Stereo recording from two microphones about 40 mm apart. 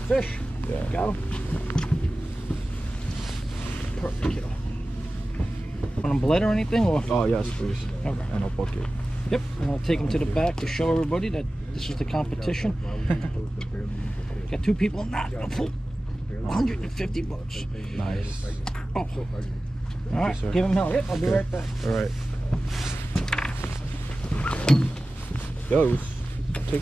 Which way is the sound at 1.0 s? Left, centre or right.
Left.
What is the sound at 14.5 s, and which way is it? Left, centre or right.
Speech, centre.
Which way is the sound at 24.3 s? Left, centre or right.
Left.